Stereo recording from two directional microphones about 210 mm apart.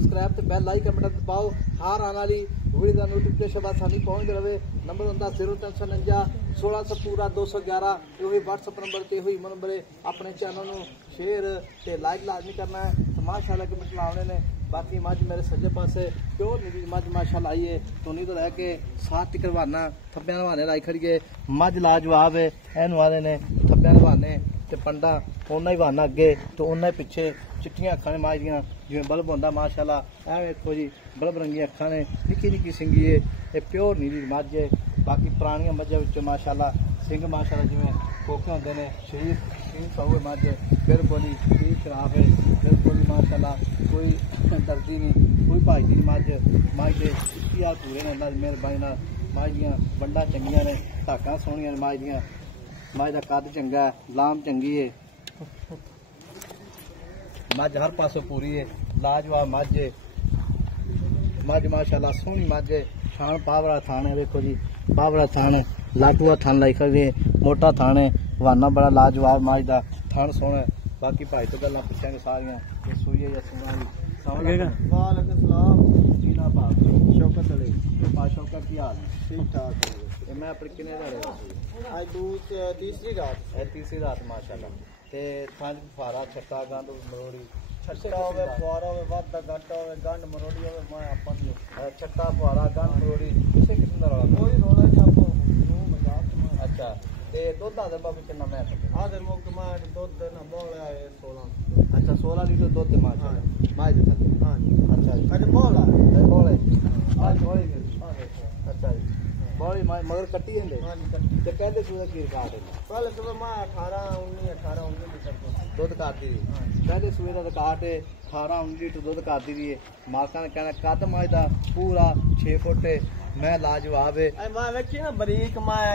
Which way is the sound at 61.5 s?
55° left (ahead or behind).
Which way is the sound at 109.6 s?
10° left (ahead or behind).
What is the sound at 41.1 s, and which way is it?
Speech, 55° left (ahead or behind).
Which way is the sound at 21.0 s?
40° left (ahead or behind).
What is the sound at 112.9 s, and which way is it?
Speech, 10° left (ahead or behind).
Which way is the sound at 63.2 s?
45° left (ahead or behind).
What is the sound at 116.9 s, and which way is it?
A man's voice, 25° left (ahead or behind).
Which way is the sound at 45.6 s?
30° left (ahead or behind).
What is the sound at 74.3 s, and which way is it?
Speech, 10° left (ahead or behind).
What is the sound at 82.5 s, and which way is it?
Speech, 25° left (ahead or behind).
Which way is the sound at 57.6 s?
55° left (ahead or behind).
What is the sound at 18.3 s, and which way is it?
Speech, 40° left (ahead or behind).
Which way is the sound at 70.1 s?
50° left (ahead or behind).